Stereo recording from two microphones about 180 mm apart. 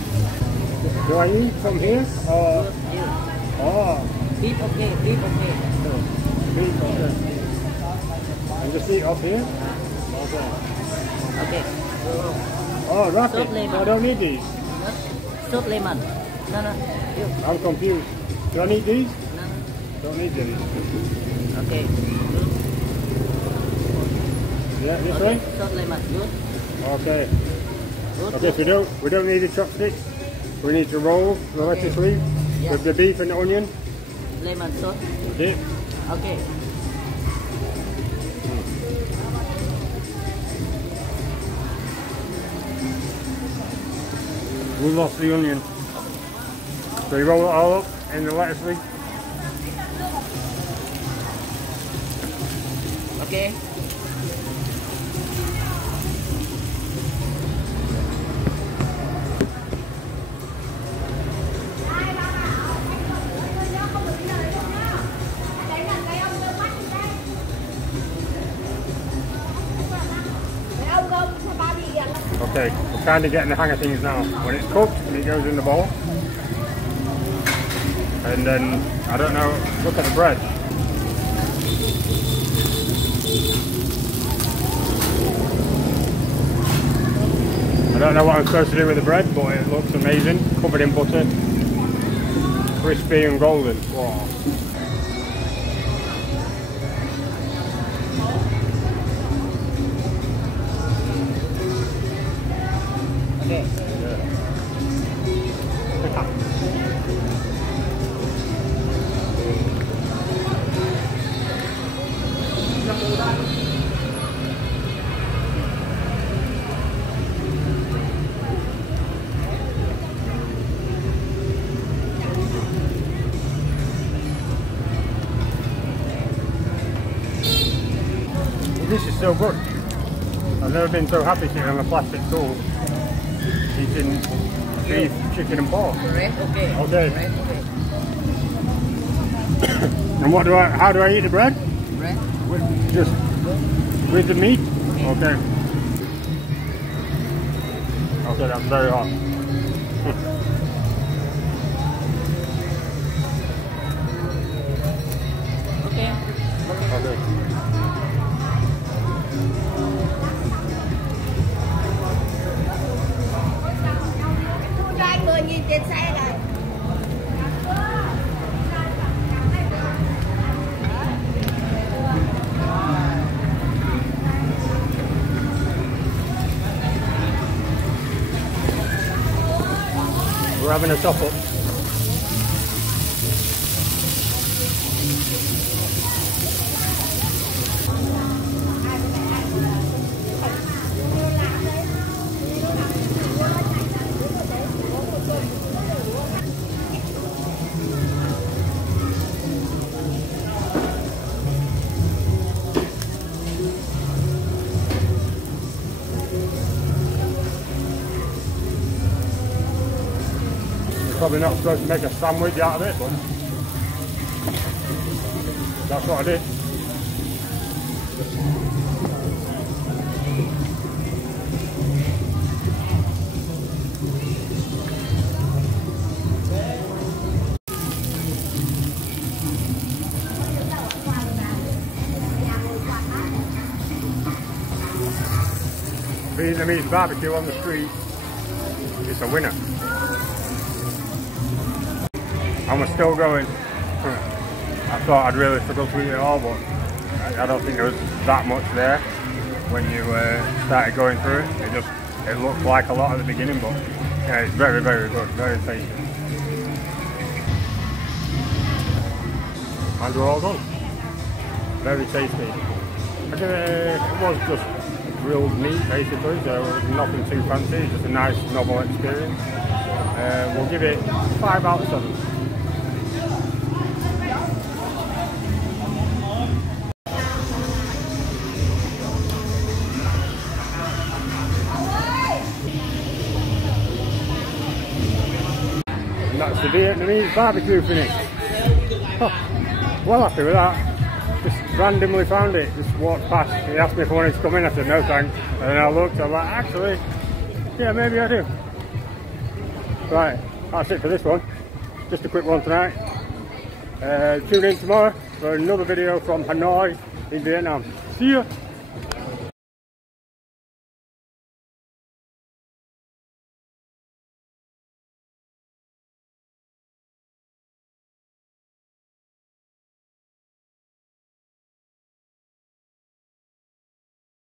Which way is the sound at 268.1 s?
10° right (ahead or behind).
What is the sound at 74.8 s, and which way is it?
Speech, 5° left (ahead or behind).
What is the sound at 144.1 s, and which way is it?
Speech, 25° right (ahead or behind).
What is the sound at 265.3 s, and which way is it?
Speech, 15° right (ahead or behind).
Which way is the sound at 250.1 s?
5° left (ahead or behind).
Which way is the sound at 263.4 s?
15° right (ahead or behind).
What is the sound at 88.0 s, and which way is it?
Speech, 5° right (ahead or behind).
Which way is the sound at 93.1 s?
5° left (ahead or behind).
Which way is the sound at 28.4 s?
30° left (ahead or behind).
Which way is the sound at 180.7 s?
Centre (ahead or behind).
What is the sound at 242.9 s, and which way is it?
Speech, 5° left (ahead or behind).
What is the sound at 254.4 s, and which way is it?
Speech, centre (ahead or behind).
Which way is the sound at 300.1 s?
15° right (ahead or behind).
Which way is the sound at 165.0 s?
55° right (ahead or behind).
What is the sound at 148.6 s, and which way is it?
Speech, centre (ahead or behind).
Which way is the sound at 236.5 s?
5° right (ahead or behind).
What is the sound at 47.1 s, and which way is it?
Speech, 5° right (ahead or behind).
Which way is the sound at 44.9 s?
15° right (ahead or behind).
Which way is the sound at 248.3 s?
10° left (ahead or behind).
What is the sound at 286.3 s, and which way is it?
Speech, 20° right (ahead or behind).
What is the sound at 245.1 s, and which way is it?
Speech, 5° left (ahead or behind).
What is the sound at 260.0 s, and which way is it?
Speech, 10° right (ahead or behind).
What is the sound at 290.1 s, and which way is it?
Speech, 20° right (ahead or behind).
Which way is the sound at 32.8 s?
25° left (ahead or behind).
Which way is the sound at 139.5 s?
20° right (ahead or behind).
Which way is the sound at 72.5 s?
5° left (ahead or behind).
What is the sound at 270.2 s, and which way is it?
Speech, 15° right (ahead or behind).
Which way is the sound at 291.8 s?
15° right (ahead or behind).